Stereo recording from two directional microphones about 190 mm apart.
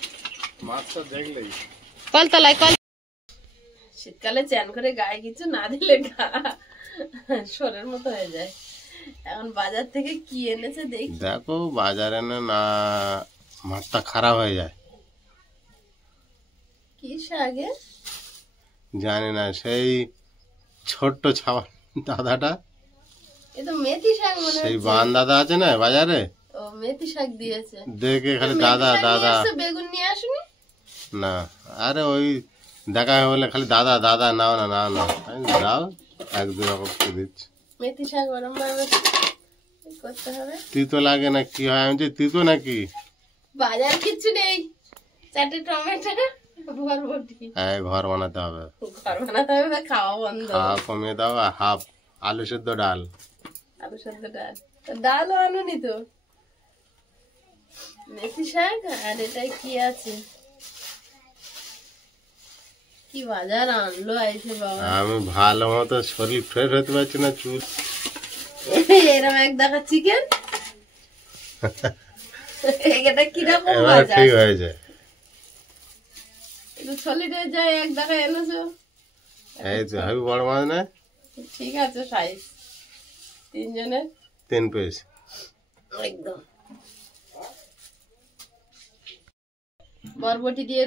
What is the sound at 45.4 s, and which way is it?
Speech, centre (ahead or behind).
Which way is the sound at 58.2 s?
5° left (ahead or behind).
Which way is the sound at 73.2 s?
5° left (ahead or behind).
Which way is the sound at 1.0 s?
30° right (ahead or behind).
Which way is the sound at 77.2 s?
5° left (ahead or behind).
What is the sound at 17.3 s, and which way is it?
Speech, 5° left (ahead or behind).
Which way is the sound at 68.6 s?
5° left (ahead or behind).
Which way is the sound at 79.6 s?
Centre (ahead or behind).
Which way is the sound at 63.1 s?
Centre (ahead or behind).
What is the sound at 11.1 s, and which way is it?
Speech, centre (ahead or behind).